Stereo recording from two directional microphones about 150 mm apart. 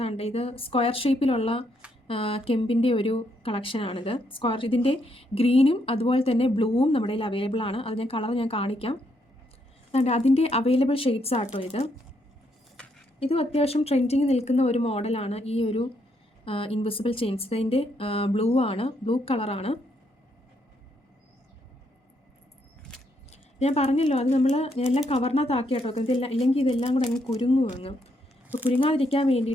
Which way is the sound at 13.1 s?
40° left (ahead or behind).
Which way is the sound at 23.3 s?
45° left (ahead or behind).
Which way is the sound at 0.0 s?
40° left (ahead or behind).